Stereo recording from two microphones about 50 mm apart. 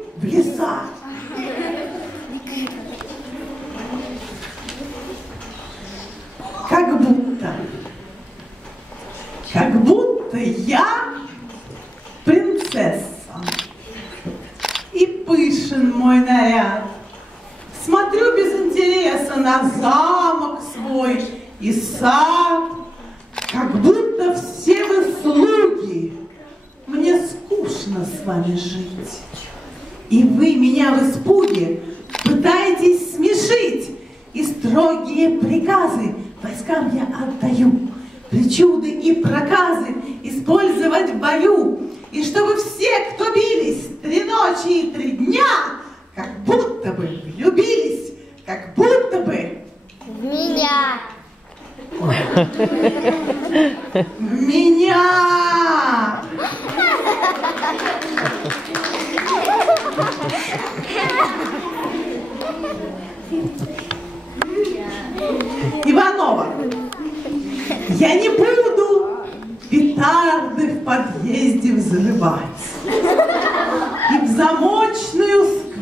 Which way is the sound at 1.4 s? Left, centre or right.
Left.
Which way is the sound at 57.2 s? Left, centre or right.
Left.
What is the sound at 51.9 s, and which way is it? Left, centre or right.
A woman's voice, centre.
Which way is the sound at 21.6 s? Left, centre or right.
Centre.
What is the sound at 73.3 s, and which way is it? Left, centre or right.
Chuckle, left.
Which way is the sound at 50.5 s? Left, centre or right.
Left.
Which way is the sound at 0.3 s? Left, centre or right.
Centre.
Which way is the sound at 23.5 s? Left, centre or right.
Centre.